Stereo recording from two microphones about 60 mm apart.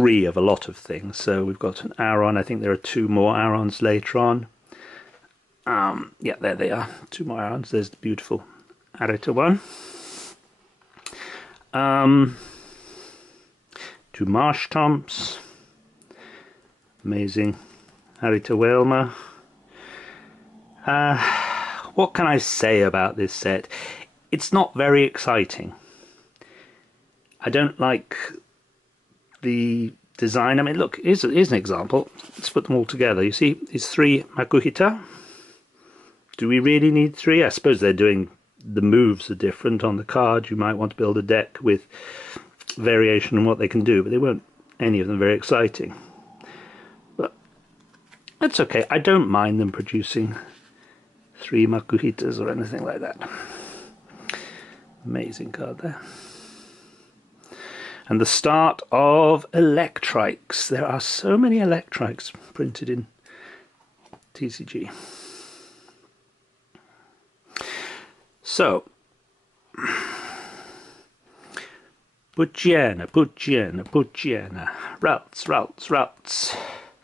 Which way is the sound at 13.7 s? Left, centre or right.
Centre.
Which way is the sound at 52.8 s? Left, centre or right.
Centre.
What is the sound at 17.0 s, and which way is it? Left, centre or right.
Speech, centre.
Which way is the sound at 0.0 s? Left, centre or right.
Centre.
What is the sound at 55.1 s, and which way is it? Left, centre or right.
Speech, centre.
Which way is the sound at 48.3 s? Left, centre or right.
Left.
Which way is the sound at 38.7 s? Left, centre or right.
Centre.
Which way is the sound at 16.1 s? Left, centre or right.
Centre.